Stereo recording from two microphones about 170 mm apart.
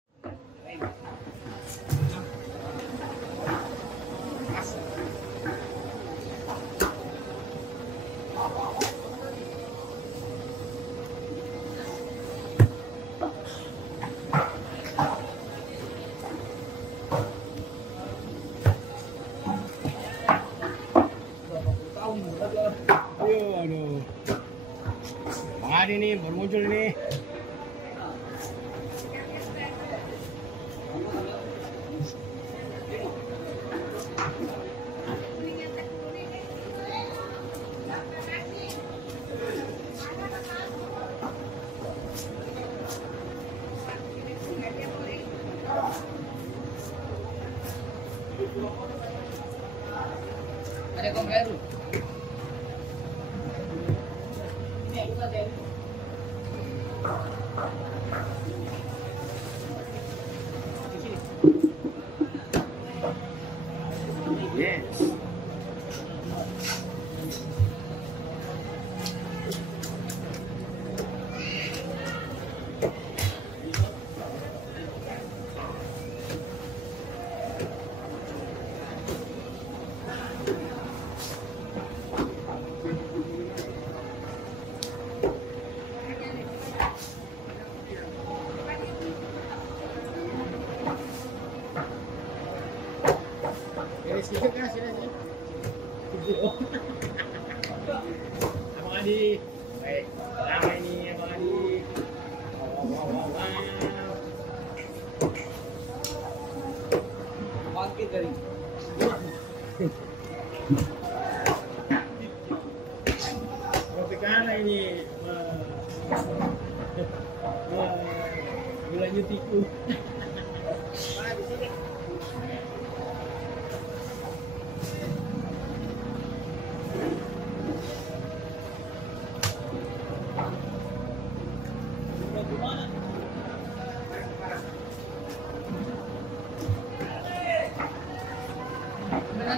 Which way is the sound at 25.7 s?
55° right (ahead or behind).